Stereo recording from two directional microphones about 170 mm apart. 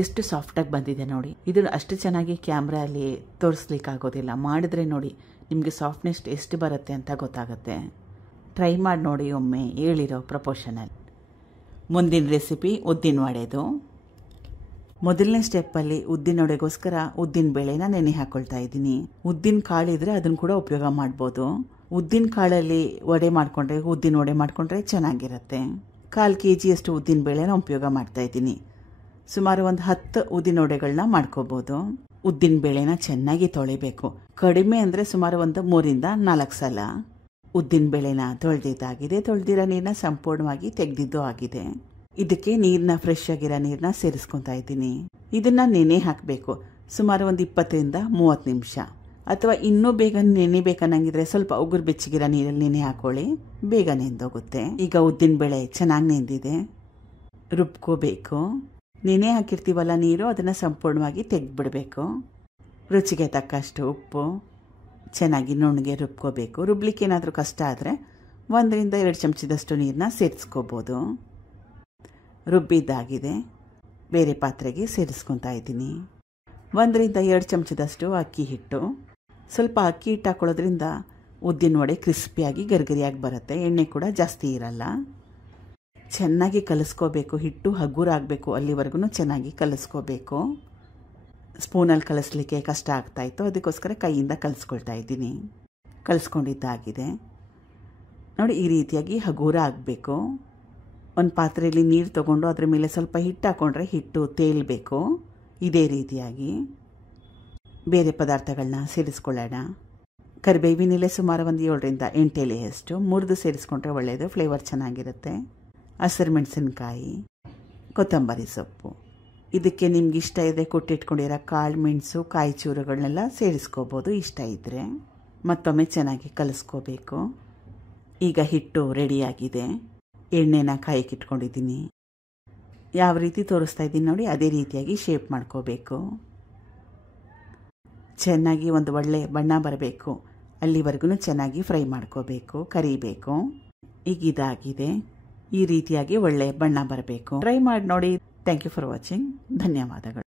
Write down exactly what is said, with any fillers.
ಎಷ್ಟು ಸಾಫ್ಟಾಗಿ ಬಂದಿದೆ ನೋಡಿ. ಇದು ಅಷ್ಟು ಚೆನ್ನಾಗಿ ಕ್ಯಾಮ್ರಲ್ಲಿ ತೋರಿಸ್ಲಿಕ್ಕೆ ಆಗೋದಿಲ್ಲ, ಮಾಡಿದ್ರೆ ನೋಡಿ ನಿಮಗೆ ಸಾಫ್ಟ್ನೆಸ್ ಎಷ್ಟು ಬರುತ್ತೆ ಅಂತ ಗೊತ್ತಾಗುತ್ತೆ. ಟ್ರೈ ಮಾಡಿ ನೋಡಿ ಒಮ್ಮೆ ಹೇಳಿರೋ ಪ್ರಪೋರ್ಷನಲ್ಲಿ. ಮುಂದಿನ ರೆಸಿಪಿ ಉದ್ದಿನ ವಡೆದು. ಮೊದಲನೇ ಸ್ಟೆಪ್ಪಲ್ಲಿ ಉದ್ದಿನ ವಡೆಗೋಸ್ಕರ ಉದ್ದಿನ ಬೇಳೆನ ನೆನೆ ಹಾಕೊಳ್ತಾ ಇದ್ದೀನಿ. ಉದ್ದಿನ ಕಾಳಿದ್ರೆ ಅದನ್ನು ಕೂಡ ಉಪಯೋಗ ಮಾಡ್ಬೋದು. ಉದ್ದಿನ ಕಾಳಲ್ಲಿ ವಡೆ ಮಾಡಿಕೊಂಡ್ರೆ ಉದ್ದಿನ ವಡೆ ಮಾಡಿಕೊಂಡ್ರೆ ಚೆನ್ನಾಗಿರುತ್ತೆ. ಕಾಲು ಕೆ ಜಿಯಷ್ಟು ಉದ್ದಿನ ಬೇಳೆನ ಉಪಯೋಗ ಮಾಡ್ತಾ ಇದ್ದೀನಿ. ಸುಮಾರು ಒಂದು ಹತ್ತು ಉದ್ದಿನ ವಡೆಗಳನ್ನ ಮಾಡ್ಕೋಬೋದು. ಉದ್ದಿನ ಬೇಳೆನ ಚೆನ್ನಾಗಿ ತೊಳಿಬೇಕು. ಕಡಿಮೆ ಅಂದರೆ ಸುಮಾರು ಒಂದು ಮೂರಿಂದ ನಾಲ್ಕು ಸಲ. ಉದ್ದಿನ ಬೇಳೆನ ತೊಳೆದಿದ್ದಾಗಿದೆ. ತೊಳೆದಿರೋ ನೀರನ್ನ ಸಂಪೂರ್ಣವಾಗಿ ತೆಗೆದಿದ್ದು ಆಗಿದೆ. ಇದಕ್ಕೆ ನೀರನ್ನ ಫ್ರೆಶ್ ಆಗಿರೋ ನೀರನ್ನ ಸೇರಿಸ್ಕೊತಾ ಇದ್ದೀನಿ. ಇದನ್ನ ನೆನೆ ಹಾಕಬೇಕು ಸುಮಾರು ಒಂದು ಇಪ್ಪತ್ತರಿಂದ ಮೂವತ್ತು ನಿಮಿಷ. ಅಥವಾ ಇನ್ನೂ ಬೇಗ ನೆನೆಬೇಕನ್ನಂಗಿದ್ರೆ ಸ್ವಲ್ಪ ಉಗುರು ಬೆಚ್ಚಗಿರೋ ನೀರಲ್ಲಿ ನೆನೆ ಹಾಕೊಳ್ಳಿ, ಬೇಗ ನೆಂದೋಗುತ್ತೆ. ಈಗ ಉದ್ದಿನ ಬೇಳೆ ಚೆನ್ನಾಗಿ ನೆಂದಿದೆ, ರುಬ್ಕೋಬೇಕು. ನೆನೆ ಹಾಕಿರ್ತೀವಲ್ಲ ನೀರು, ಅದನ್ನು ಸಂಪೂರ್ಣವಾಗಿ ತೆಗೆದ್ಬಿಡ್ಬೇಕು. ರುಚಿಗೆ ತಕ್ಕಷ್ಟು ಉಪ್ಪು, ಚೆನ್ನಾಗಿ ನುಣ್ಣಗೆ ರುಬ್ಕೋಬೇಕು. ರುಬ್ಲಿಕ್ಕೆ ಏನಾದರೂ ಕಷ್ಟ ಆದರೆ ಒಂದರಿಂದ ಎರಡು ಚಮಚದಷ್ಟು ನೀರನ್ನ ಸೇರಿಸ್ಕೋಬೋದು. ರುಬ್ಬಿದ್ದಾಗಿದೆ, ಬೇರೆ ಪಾತ್ರೆಗೆ ಸೇರಿಸ್ಕೊತಾ ಇದ್ದೀನಿ. ಒಂದರಿಂದ ಎರಡು ಚಮಚದಷ್ಟು ಅಕ್ಕಿ ಹಿಟ್ಟು. ಸ್ವಲ್ಪ ಅಕ್ಕಿ ಹಿಟ್ಟು ಹಾಕೊಳ್ಳೋದ್ರಿಂದ ಉದ್ದಿನ ವಡೆ ಕ್ರಿಸ್ಪಿಯಾಗಿ ಗರಿಗರಿಯಾಗಿ ಬರುತ್ತೆ. ಎಣ್ಣೆ ಕೂಡ ಜಾಸ್ತಿ ಇರಲ್ಲ. ಚೆನ್ನಾಗಿ ಕಲಿಸ್ಕೋಬೇಕು. ಹಿಟ್ಟು ಹಗುರಾಗಬೇಕು, ಅಲ್ಲಿವರೆಗೂ ಚೆನ್ನಾಗಿ ಕಲಿಸ್ಕೋಬೇಕು. ಸ್ಪೂನಲ್ಲಿ ಕಲಿಸ್ಲಿಕ್ಕೆ ಕಷ್ಟ ಆಗ್ತಾಯಿತ್ತು, ಅದಕ್ಕೋಸ್ಕರ ಕೈಯಿಂದ ಕಲಿಸ್ಕೊಳ್ತಾ ಇದ್ದೀನಿ. ಕಲಿಸ್ಕೊಂಡಿದ್ದಾಗಿದೆ ನೋಡಿ, ಈ ರೀತಿಯಾಗಿ ಹಗುರ ಆಗಬೇಕು. ಒಂದು ಪಾತ್ರೆಯಲ್ಲಿ ನೀರು ತೊಗೊಂಡು ಅದರ ಮೇಲೆ ಸ್ವಲ್ಪ ಹಿಟ್ಟು ಹಾಕ್ಕೊಂಡ್ರೆ ಹಿಟ್ಟು ತೇಲ್ಬೇಕು. ಇದೇ ರೀತಿಯಾಗಿ ಬೇರೆ ಪದಾರ್ಥಗಳನ್ನ ಸೇರಿಸ್ಕೊಳ್ಳೋಣ. ಕರಿಬೇವಿನೆಲೆ ಸುಮಾರು ಒಂದು ಏಳರಿಂದ ಎಂಟು ಎಲೆಯಷ್ಟು ಮುರಿದು ಸೇರಿಸ್ಕೊಂಡ್ರೆ ಒಳ್ಳೆಯದು, ಫ್ಲೇವರ್ ಚೆನ್ನಾಗಿರುತ್ತೆ. ಹಸಿರು ಮೆಣಸಿನಕಾಯಿ, ಕೊತ್ತಂಬರಿ ಸೊಪ್ಪು. ಇದಕ್ಕೆ ನಿಮ್ಗೆ ಇಷ್ಟ ಇದ್ದರೆ ಕೊಟ್ಟಿಟ್ಕೊಂಡಿರೋ ಕಾಳು ಮೆಣಸು, ಕಾಯಿ ಚೂರುಗಳನ್ನೆಲ್ಲ ಸೇರಿಸ್ಕೋಬೋದು ಇಷ್ಟ ಇದ್ದರೆ. ಮತ್ತೊಮ್ಮೆ ಚೆನ್ನಾಗಿ ಕಲಿಸ್ಕೋಬೇಕು. ಈಗ ಹಿಟ್ಟು ರೆಡಿಯಾಗಿದೆ. ಎಣ್ಣೆನ ಕಾಯಿಗೆ ಇಟ್ಕೊಂಡಿದ್ದೀನಿ. ಯಾವ ರೀತಿ ತೋರಿಸ್ತಾ ಇದ್ದೀನಿ ನೋಡಿ, ಅದೇ ರೀತಿಯಾಗಿ ಶೇಪ್ ಮಾಡ್ಕೋಬೇಕು. ಚೆನ್ನಾಗಿ ಒಂದು ಒಳ್ಳೆ ಬಣ್ಣ ಬರಬೇಕು, ಅಲ್ಲಿವರೆಗೂ ಚೆನ್ನಾಗಿ ಫ್ರೈ ಮಾಡ್ಕೋಬೇಕು, ಕರಿಬೇಕು. ಈಗ ಇದಾಗಿದೆ, ಈ ರೀತಿಯಾಗಿ ಒಳ್ಳೆ ಬಣ್ಣ ಬರಬೇಕು. ಟ್ರೈ ಮಾಡಿ ನೋಡಿ. Thank you for watching. ಧನ್ಯವಾದಗಳು.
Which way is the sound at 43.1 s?
20° left (ahead or behind).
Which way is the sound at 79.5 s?
20° left (ahead or behind).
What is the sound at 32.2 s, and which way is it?
Speech, 25° left (ahead or behind).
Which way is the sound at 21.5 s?
20° left (ahead or behind).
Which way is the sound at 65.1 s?
20° left (ahead or behind).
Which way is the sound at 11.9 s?
Centre (ahead or behind).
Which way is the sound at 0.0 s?
5° right (ahead or behind).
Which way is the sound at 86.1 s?
15° left (ahead or behind).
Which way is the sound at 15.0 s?
15° left (ahead or behind).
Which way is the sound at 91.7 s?
15° left (ahead or behind).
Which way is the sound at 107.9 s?
20° left (ahead or behind).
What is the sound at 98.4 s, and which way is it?
Speech, 15° left (ahead or behind).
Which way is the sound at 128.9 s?
10° left (ahead or behind).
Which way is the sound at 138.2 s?
15° left (ahead or behind).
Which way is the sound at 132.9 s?
15° left (ahead or behind).